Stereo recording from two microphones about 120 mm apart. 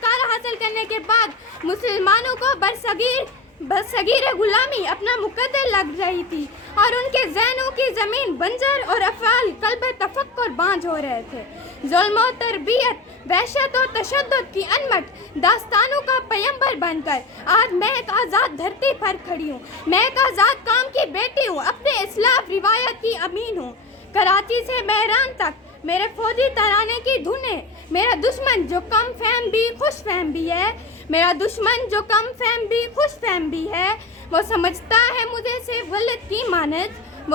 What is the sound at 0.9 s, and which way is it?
A child's voice, 25° left (ahead or behind).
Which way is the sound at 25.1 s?
20° left (ahead or behind).